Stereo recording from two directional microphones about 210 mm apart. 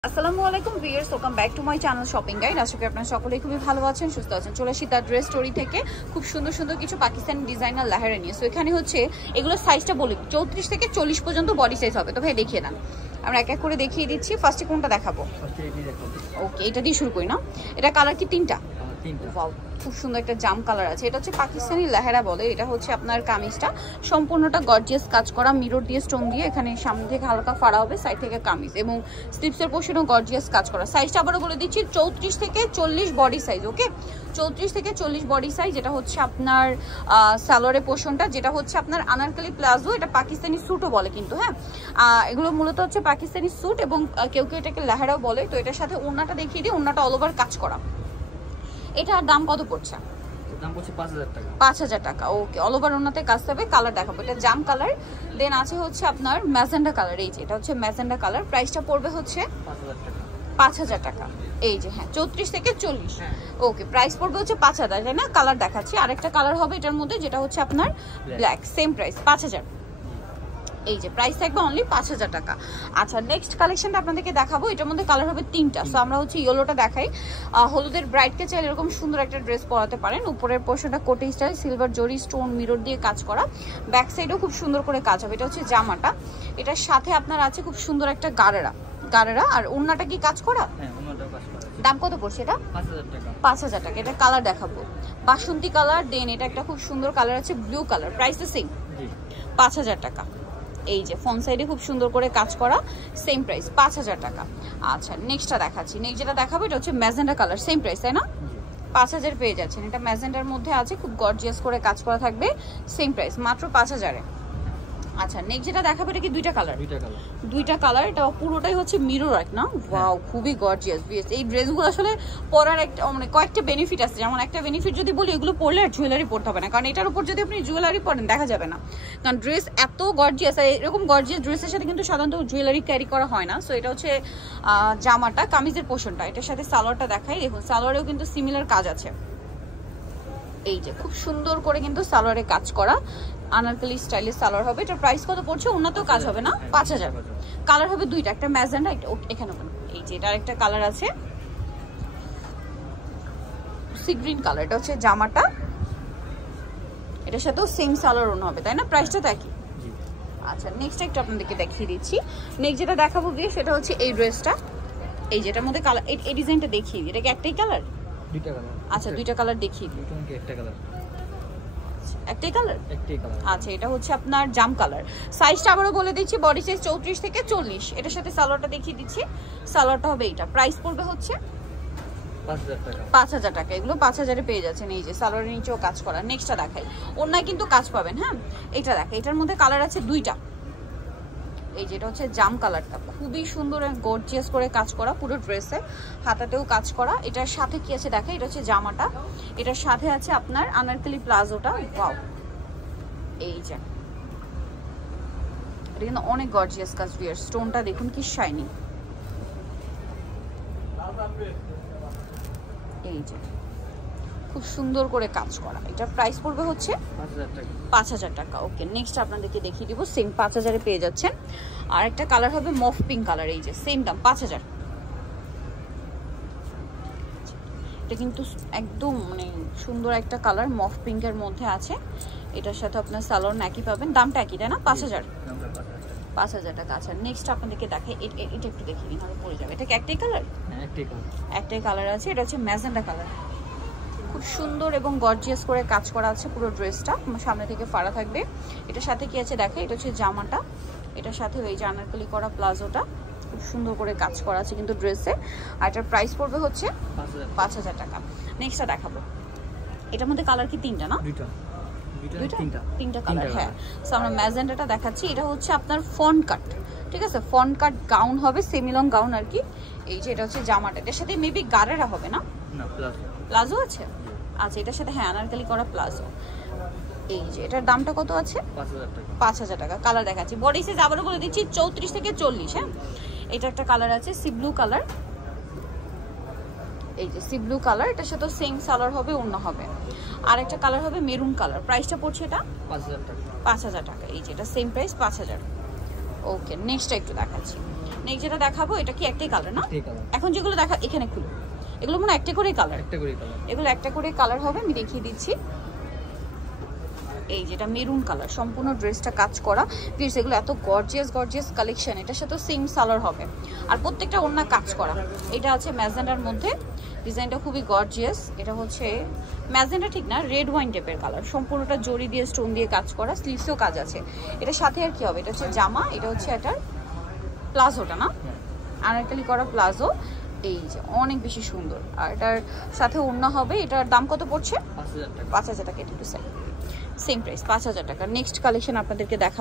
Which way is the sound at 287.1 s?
20° right (ahead or behind).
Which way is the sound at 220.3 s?
5° right (ahead or behind).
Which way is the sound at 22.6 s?
15° right (ahead or behind).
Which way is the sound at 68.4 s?
15° right (ahead or behind).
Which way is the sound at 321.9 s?
25° right (ahead or behind).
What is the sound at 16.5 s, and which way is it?
A woman's voice, 20° right (ahead or behind).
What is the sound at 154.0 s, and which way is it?
A woman's voice, 20° right (ahead or behind).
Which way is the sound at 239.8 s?
15° right (ahead or behind).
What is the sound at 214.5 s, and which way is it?
A woman's voice, 20° right (ahead or behind).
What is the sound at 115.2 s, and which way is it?
Speech, 20° right (ahead or behind).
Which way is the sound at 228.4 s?
25° right (ahead or behind).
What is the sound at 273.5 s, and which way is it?
A woman's voice, 25° right (ahead or behind).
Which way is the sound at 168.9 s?
25° right (ahead or behind).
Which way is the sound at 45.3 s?
15° right (ahead or behind).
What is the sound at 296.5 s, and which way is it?
A woman's voice, 20° right (ahead or behind).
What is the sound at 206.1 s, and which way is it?
Speech, 25° right (ahead or behind).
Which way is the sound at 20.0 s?
15° right (ahead or behind).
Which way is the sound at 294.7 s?
30° right (ahead or behind).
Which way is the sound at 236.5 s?
35° right (ahead or behind).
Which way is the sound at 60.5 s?
20° right (ahead or behind).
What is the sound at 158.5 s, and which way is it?
A woman's voice, 25° right (ahead or behind).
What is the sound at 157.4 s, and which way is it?
A woman's voice, 30° right (ahead or behind).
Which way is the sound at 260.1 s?
30° right (ahead or behind).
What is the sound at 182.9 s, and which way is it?
Speech, 25° right (ahead or behind).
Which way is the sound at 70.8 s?
20° right (ahead or behind).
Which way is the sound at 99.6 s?
30° right (ahead or behind).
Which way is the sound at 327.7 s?
20° right (ahead or behind).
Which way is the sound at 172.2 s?
30° right (ahead or behind).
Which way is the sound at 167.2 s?
30° right (ahead or behind).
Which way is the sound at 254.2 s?
25° right (ahead or behind).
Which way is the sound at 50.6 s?
Centre (ahead or behind).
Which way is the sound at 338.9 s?
5° right (ahead or behind).